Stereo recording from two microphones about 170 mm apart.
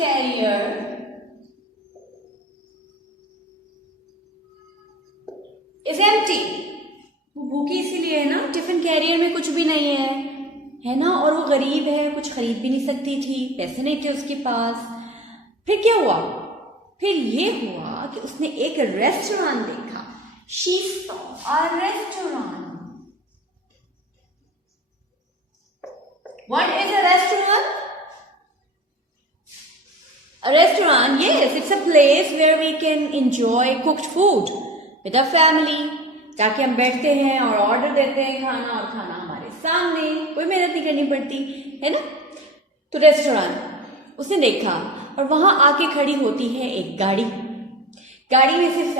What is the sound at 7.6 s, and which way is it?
A woman's voice, 65° right (ahead or behind).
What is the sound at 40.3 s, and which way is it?
A woman's voice, 45° right (ahead or behind).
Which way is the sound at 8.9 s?
35° right (ahead or behind).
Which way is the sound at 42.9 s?
40° right (ahead or behind).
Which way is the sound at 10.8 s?
40° right (ahead or behind).